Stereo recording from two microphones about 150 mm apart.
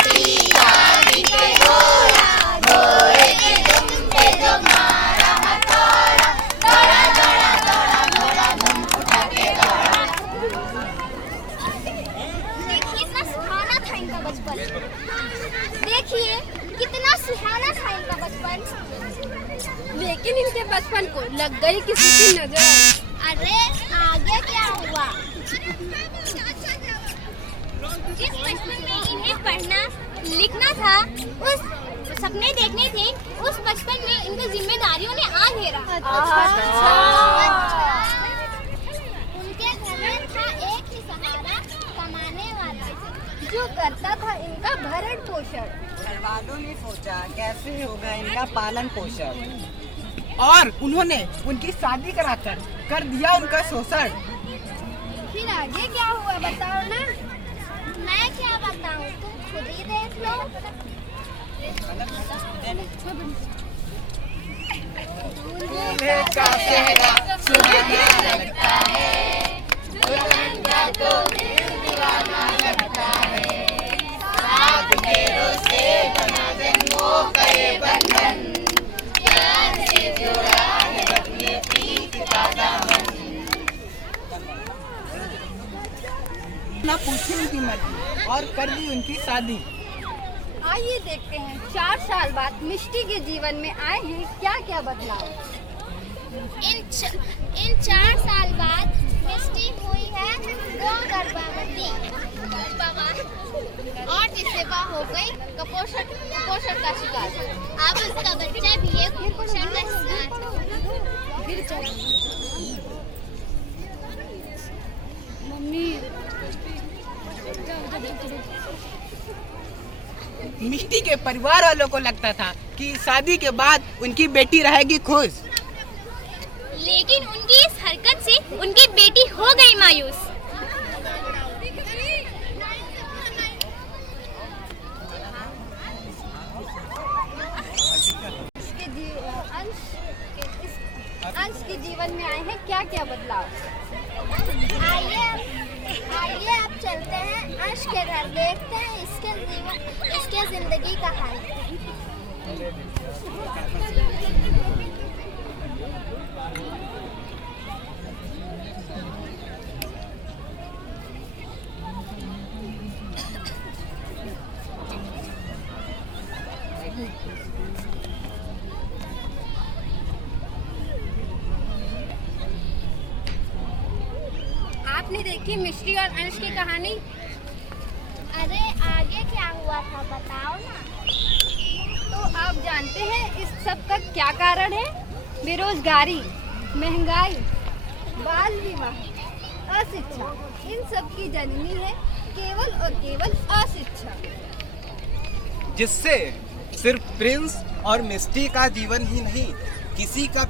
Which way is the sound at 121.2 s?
10° left (ahead or behind).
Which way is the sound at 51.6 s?
15° left (ahead or behind).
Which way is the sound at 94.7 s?
20° right (ahead or behind).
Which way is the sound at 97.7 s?
90° left.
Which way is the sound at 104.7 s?
20° left (ahead or behind).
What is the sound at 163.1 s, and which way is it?
Music, 65° left (ahead or behind).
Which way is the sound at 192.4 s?
40° right (ahead or behind).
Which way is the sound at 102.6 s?
75° left (ahead or behind).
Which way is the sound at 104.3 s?
30° left (ahead or behind).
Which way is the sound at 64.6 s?
45° left (ahead or behind).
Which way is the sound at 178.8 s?
15° left (ahead or behind).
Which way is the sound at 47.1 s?
15° left (ahead or behind).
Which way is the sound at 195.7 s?
10° left (ahead or behind).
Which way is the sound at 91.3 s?
5° left (ahead or behind).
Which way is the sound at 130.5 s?
35° left (ahead or behind).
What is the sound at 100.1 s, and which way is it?
Speech, 15° left (ahead or behind).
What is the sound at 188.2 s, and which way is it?
Speech, 50° right (ahead or behind).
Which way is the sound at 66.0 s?
5° right (ahead or behind).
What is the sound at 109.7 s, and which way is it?
Speech, 25° left (ahead or behind).